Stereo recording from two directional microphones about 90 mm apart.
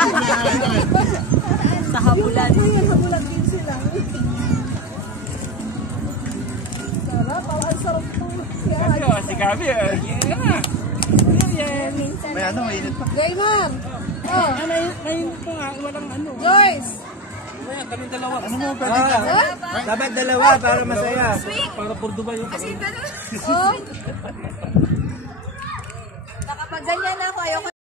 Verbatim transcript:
Sa habulan. Habulan din sila. Sarap, ang sarap po. Gabi oh, si Gabi oh. Yeah. May ano, mainit pa. Gaymar! Oh, mainit pa nga, walang ano. Joyce! Kami dalawa. Ano mo pwede ka? Dapat dalawa para masaya. Para por Dubai yung kasi dalawa. Oh. Nakapaganyan ako, ayoko.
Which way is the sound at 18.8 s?
60° left (ahead or behind).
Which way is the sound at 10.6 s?
80° left.